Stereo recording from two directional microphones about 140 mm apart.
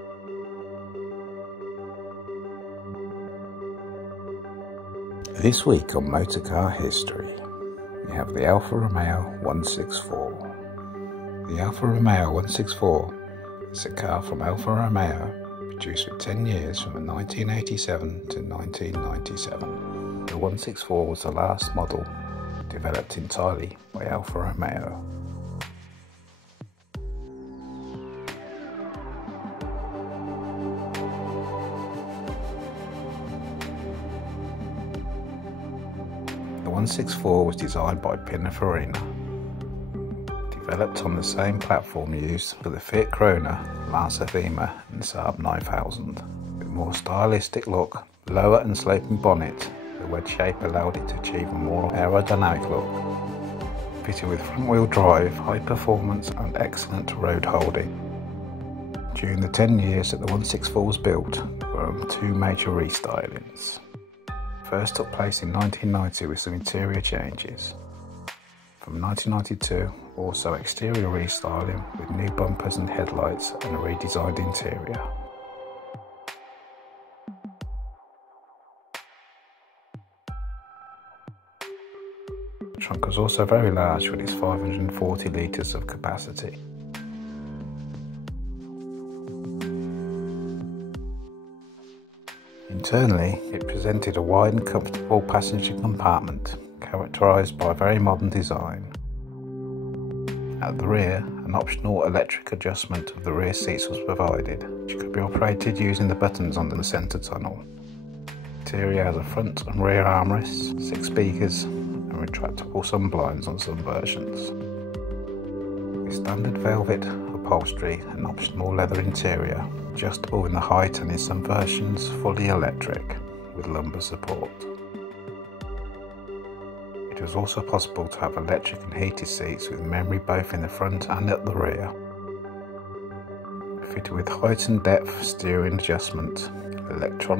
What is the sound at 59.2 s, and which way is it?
Speech, 20° right (ahead or behind).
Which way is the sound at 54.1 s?
5° right (ahead or behind).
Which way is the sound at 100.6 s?
20° right (ahead or behind).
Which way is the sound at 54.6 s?
20° right (ahead or behind).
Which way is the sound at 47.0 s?
15° right (ahead or behind).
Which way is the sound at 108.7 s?
20° right (ahead or behind).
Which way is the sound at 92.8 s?
25° right (ahead or behind).